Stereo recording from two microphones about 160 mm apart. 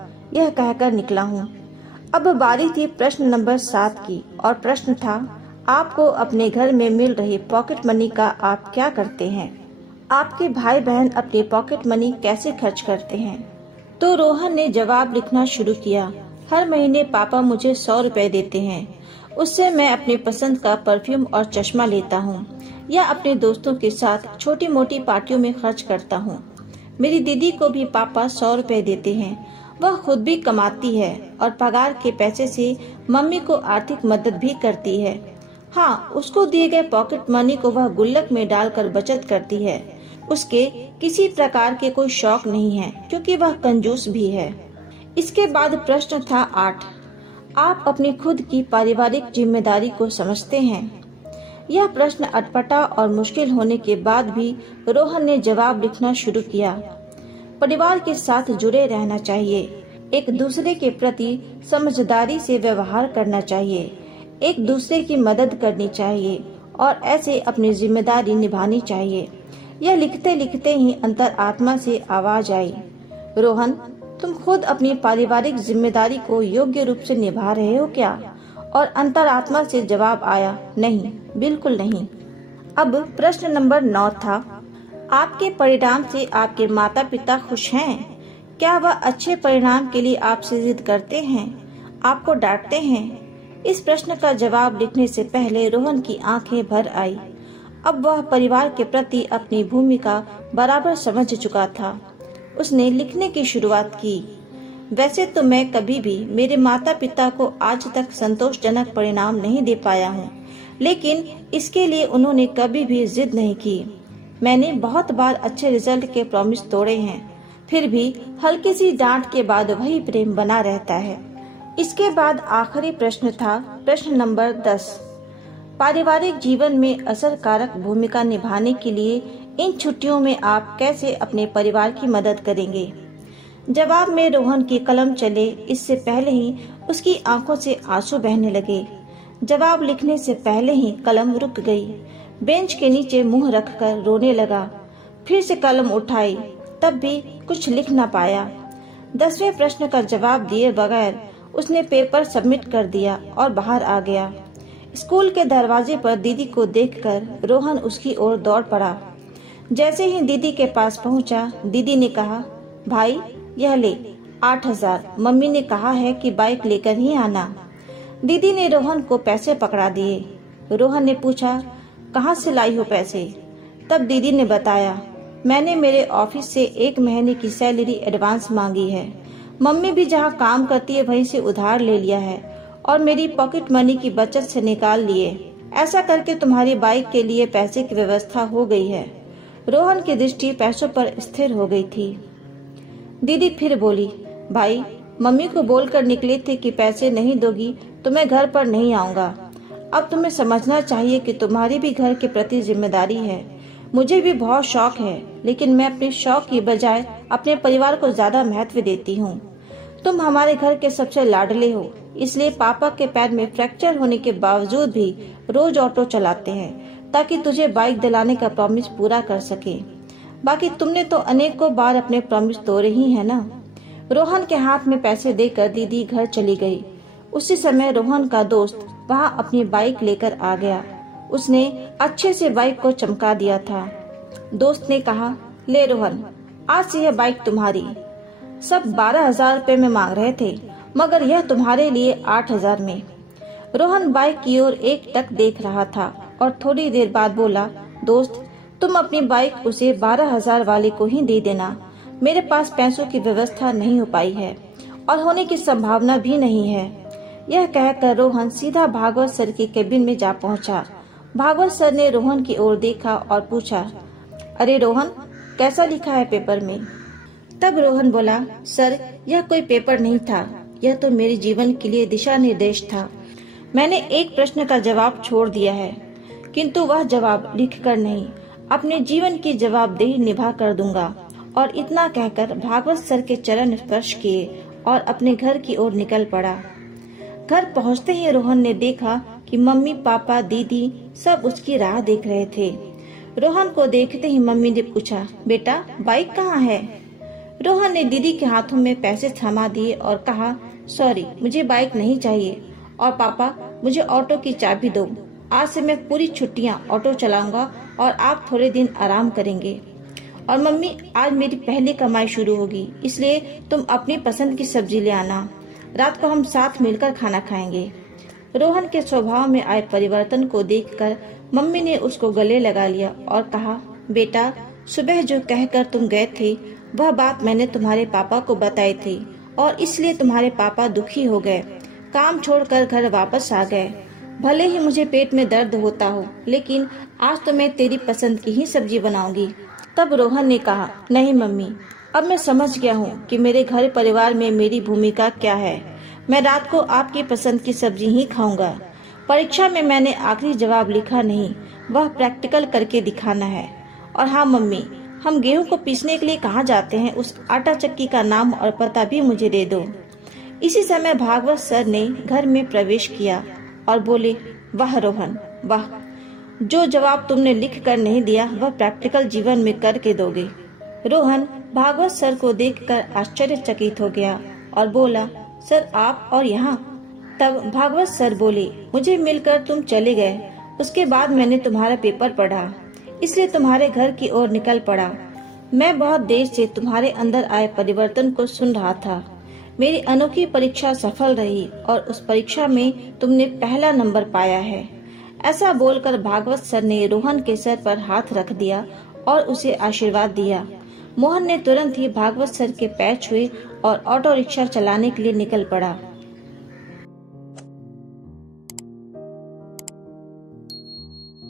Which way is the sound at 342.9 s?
35° right (ahead or behind).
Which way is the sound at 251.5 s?
30° right (ahead or behind).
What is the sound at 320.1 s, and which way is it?
A woman's voice, 50° right (ahead or behind).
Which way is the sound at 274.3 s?
40° right (ahead or behind).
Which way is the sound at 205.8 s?
30° right (ahead or behind).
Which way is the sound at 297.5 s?
50° right (ahead or behind).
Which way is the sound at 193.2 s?
35° right (ahead or behind).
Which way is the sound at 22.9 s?
35° right (ahead or behind).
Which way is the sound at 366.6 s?
45° right (ahead or behind).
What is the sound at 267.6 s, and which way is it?
A woman's voice, 60° right (ahead or behind).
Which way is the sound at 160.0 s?
35° right (ahead or behind).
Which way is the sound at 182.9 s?
35° right (ahead or behind).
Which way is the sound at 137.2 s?
35° right (ahead or behind).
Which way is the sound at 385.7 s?
40° right (ahead or behind).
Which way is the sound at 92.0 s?
35° right (ahead or behind).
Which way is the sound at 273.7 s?
40° right (ahead or behind).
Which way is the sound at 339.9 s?
30° right (ahead or behind).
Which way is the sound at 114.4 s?
40° right (ahead or behind).